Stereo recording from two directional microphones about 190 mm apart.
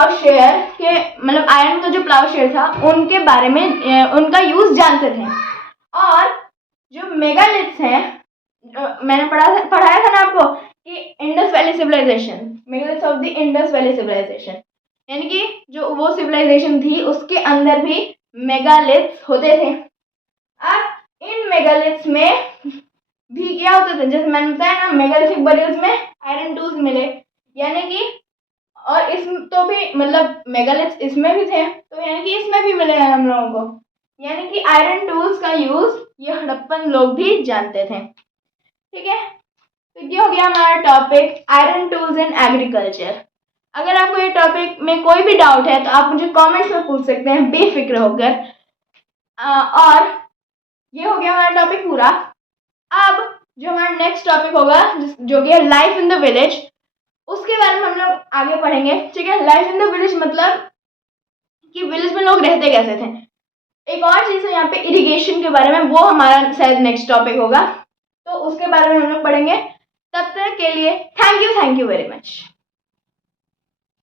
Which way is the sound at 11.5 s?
Centre (ahead or behind).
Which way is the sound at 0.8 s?
5° left (ahead or behind).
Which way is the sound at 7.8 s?
15° left (ahead or behind).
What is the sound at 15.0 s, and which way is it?
A woman's voice, 5° left (ahead or behind).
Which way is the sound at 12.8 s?
15° left (ahead or behind).